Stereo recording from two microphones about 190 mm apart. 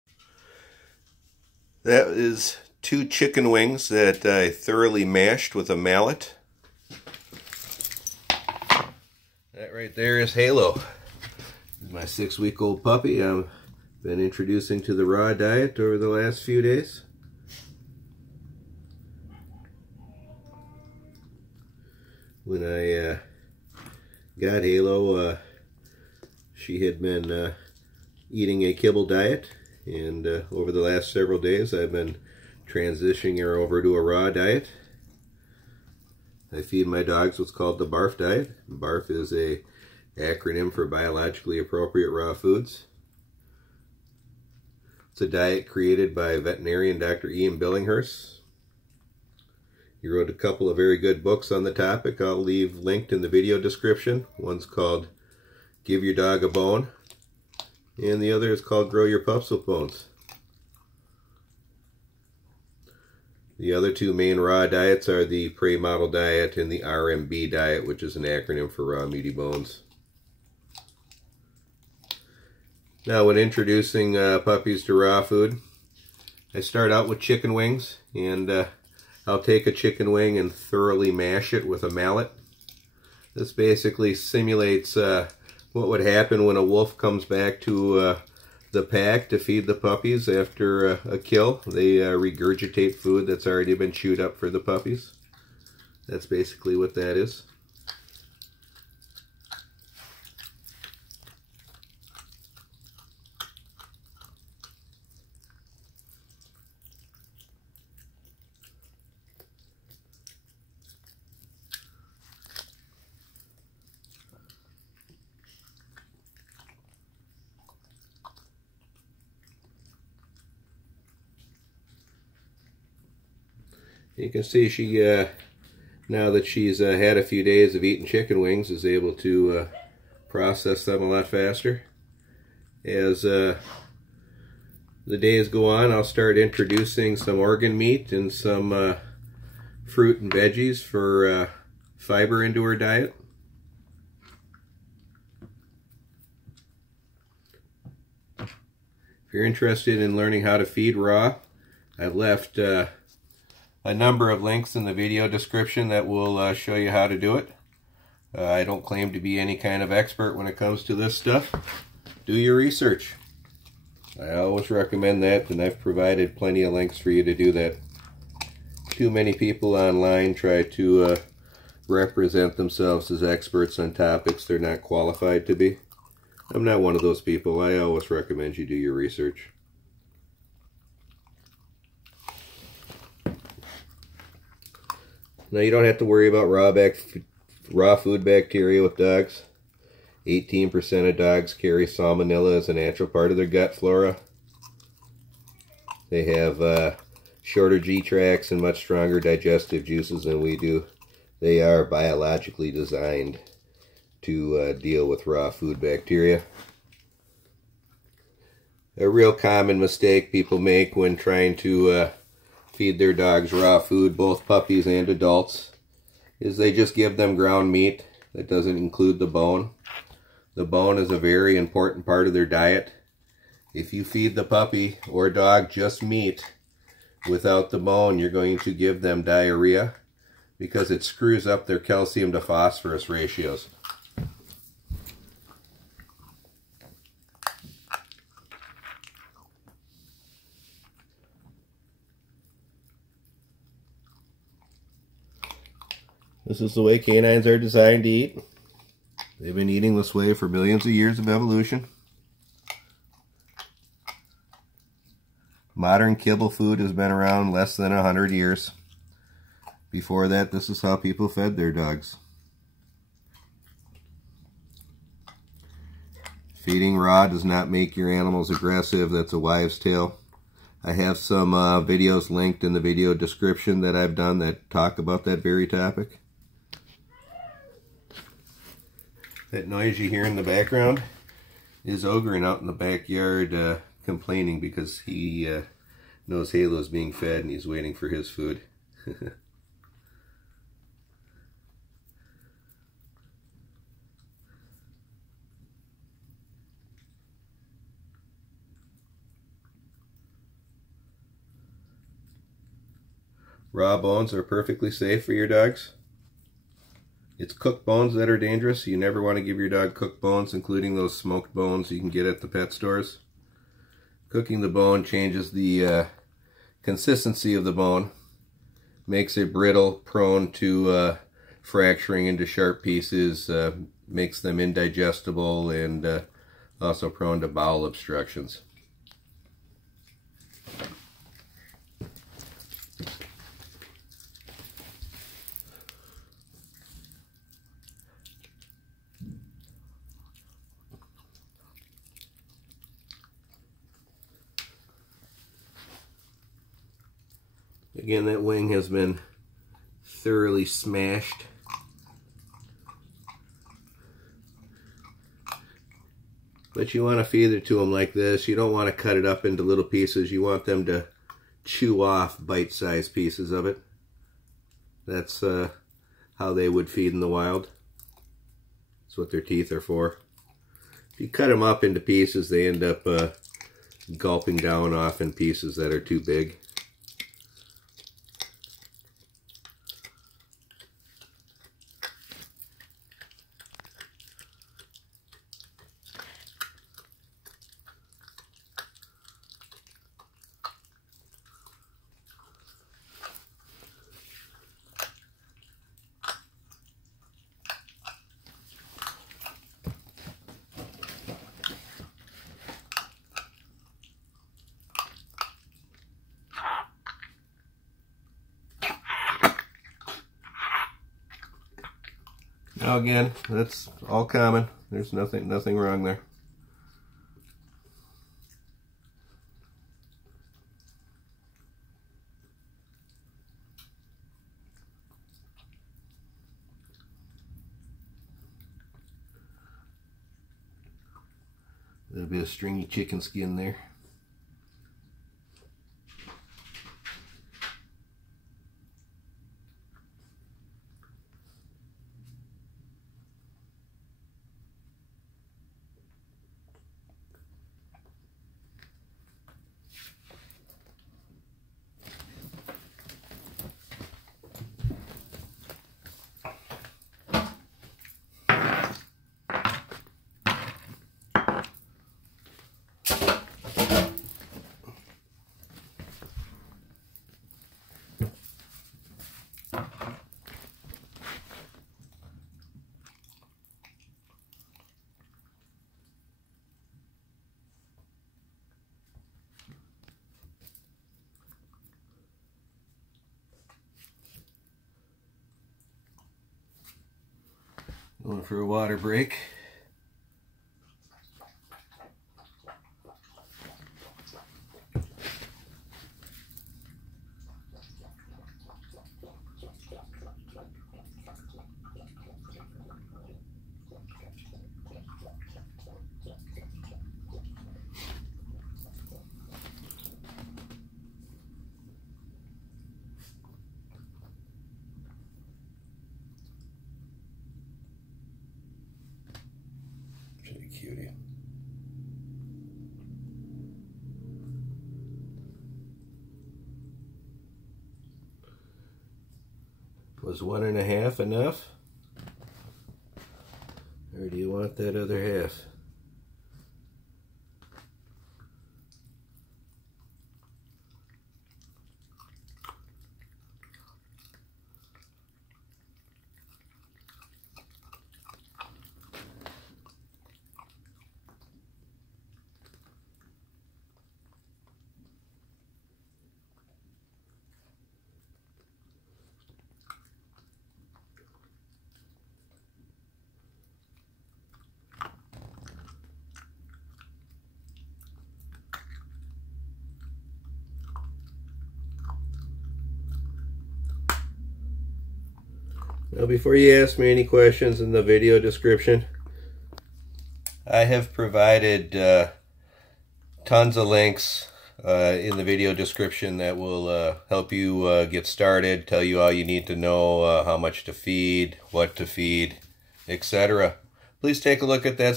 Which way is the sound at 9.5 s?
5° right (ahead or behind).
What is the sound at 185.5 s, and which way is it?
Speech, 10° right (ahead or behind).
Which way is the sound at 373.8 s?
15° right (ahead or behind).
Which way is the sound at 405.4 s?
Centre (ahead or behind).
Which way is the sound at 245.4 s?
10° right (ahead or behind).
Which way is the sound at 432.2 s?
25° right (ahead or behind).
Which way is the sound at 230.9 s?
20° right (ahead or behind).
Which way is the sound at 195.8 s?
5° right (ahead or behind).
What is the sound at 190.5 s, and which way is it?
Speech, 5° right (ahead or behind).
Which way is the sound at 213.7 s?
15° right (ahead or behind).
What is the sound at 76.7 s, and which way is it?
Speech, 5° right (ahead or behind).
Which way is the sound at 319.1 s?
25° right (ahead or behind).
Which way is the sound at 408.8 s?
Centre (ahead or behind).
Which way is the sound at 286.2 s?
5° left (ahead or behind).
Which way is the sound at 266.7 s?
15° right (ahead or behind).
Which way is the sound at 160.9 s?
45° right (ahead or behind).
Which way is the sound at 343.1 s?
5° right (ahead or behind).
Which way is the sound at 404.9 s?
10° right (ahead or behind).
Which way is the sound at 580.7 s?
Centre (ahead or behind).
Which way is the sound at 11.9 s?
15° right (ahead or behind).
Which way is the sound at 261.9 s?
15° right (ahead or behind).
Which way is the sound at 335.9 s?
5° left (ahead or behind).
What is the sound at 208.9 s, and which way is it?
Speech, 15° right (ahead or behind).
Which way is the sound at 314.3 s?
10° right (ahead or behind).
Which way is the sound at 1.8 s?
Centre (ahead or behind).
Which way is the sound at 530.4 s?
10° right (ahead or behind).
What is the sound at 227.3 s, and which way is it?
Speech, 20° right (ahead or behind).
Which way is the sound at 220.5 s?
15° right (ahead or behind).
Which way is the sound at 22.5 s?
5° right (ahead or behind).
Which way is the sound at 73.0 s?
5° right (ahead or behind).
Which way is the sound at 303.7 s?
Centre (ahead or behind).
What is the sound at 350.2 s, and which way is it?
Speech, 10° right (ahead or behind).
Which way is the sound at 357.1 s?
25° right (ahead or behind).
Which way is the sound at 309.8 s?
10° right (ahead or behind).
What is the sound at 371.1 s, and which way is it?
Speech, 15° right (ahead or behind).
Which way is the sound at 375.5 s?
10° right (ahead or behind).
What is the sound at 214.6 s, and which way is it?
Speech, 20° right (ahead or behind).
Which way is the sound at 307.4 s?
5° right (ahead or behind).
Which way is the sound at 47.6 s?
5° right (ahead or behind).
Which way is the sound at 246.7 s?
25° right (ahead or behind).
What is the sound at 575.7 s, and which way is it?
Speech, 10° right (ahead or behind).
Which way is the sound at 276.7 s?
40° right (ahead or behind).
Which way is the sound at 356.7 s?
25° right (ahead or behind).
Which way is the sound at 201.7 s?
5° right (ahead or behind).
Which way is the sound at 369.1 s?
10° right (ahead or behind).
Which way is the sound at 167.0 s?
10° right (ahead or behind).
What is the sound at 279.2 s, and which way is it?
Speech, 15° right (ahead or behind).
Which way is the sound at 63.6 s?
5° right (ahead or behind).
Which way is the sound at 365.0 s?
15° right (ahead or behind).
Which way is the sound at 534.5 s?
10° right (ahead or behind).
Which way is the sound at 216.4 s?
10° right (ahead or behind).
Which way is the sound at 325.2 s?
20° right (ahead or behind).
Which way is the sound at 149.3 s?
15° right (ahead or behind).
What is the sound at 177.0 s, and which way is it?
Speech, centre (ahead or behind).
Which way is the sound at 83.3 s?
5° right (ahead or behind).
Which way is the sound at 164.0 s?
10° right (ahead or behind).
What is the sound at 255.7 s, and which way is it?
Speech, 10° right (ahead or behind).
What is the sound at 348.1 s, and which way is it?
Speech, 15° right (ahead or behind).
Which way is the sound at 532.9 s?
30° left (ahead or behind).